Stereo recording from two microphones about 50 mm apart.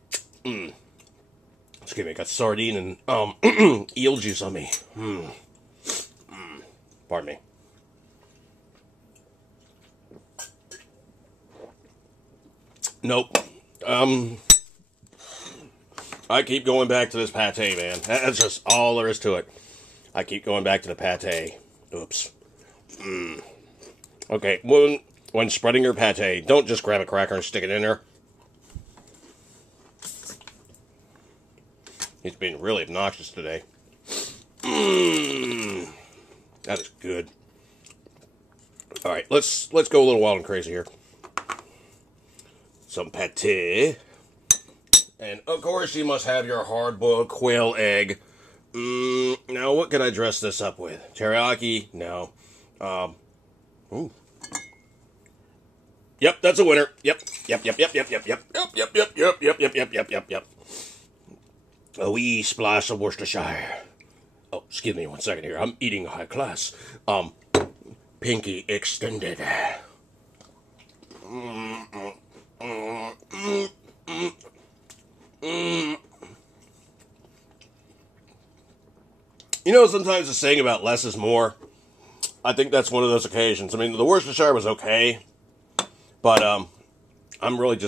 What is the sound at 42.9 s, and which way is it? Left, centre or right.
Speech, centre.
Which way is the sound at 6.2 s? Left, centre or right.
Right.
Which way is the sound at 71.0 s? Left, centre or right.
Centre.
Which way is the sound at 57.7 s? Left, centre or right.
Right.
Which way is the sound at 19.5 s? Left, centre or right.
Left.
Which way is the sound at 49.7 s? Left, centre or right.
Right.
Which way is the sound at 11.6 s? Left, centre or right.
Centre.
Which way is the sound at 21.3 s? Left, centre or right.
Centre.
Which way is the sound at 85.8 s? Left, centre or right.
Centre.